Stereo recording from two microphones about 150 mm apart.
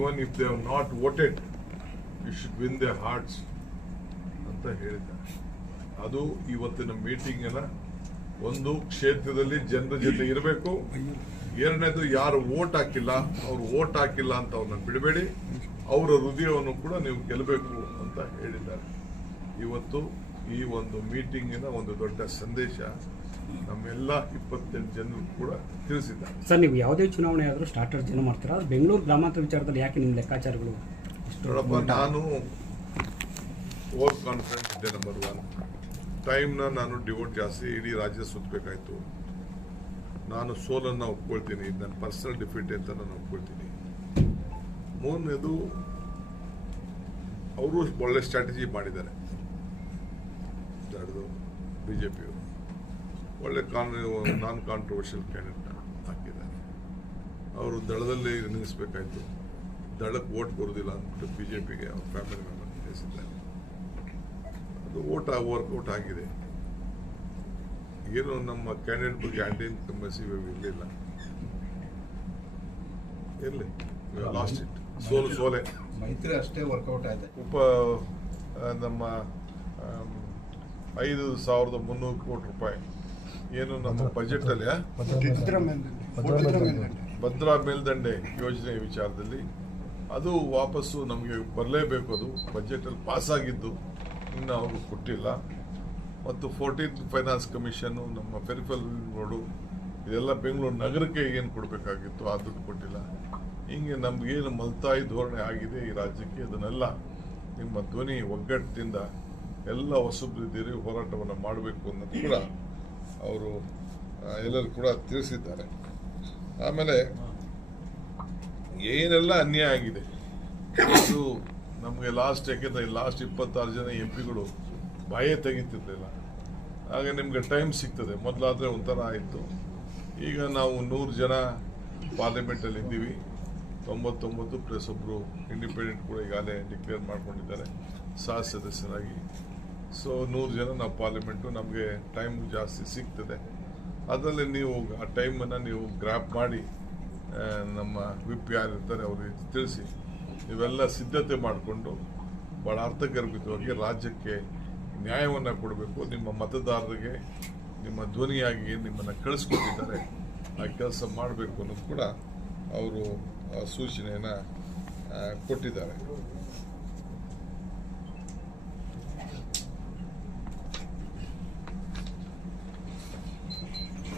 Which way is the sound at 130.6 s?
5° left (ahead or behind).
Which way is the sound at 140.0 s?
5° left (ahead or behind).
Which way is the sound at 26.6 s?
75° right (ahead or behind).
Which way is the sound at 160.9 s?
Centre (ahead or behind).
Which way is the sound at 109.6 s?
Centre (ahead or behind).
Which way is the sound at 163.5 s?
5° left (ahead or behind).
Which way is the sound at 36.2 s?
Centre (ahead or behind).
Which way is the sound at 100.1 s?
Centre (ahead or behind).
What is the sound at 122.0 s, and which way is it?
A man's voice, centre (ahead or behind).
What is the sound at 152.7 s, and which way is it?
Speech, 5° left (ahead or behind).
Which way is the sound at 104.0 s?
5° left (ahead or behind).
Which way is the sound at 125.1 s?
5° left (ahead or behind).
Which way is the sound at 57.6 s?
Centre (ahead or behind).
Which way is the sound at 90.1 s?
Centre (ahead or behind).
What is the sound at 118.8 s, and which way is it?
A man's voice, 5° left (ahead or behind).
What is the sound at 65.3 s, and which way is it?
Speech, 5° left (ahead or behind).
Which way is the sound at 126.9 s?
5° left (ahead or behind).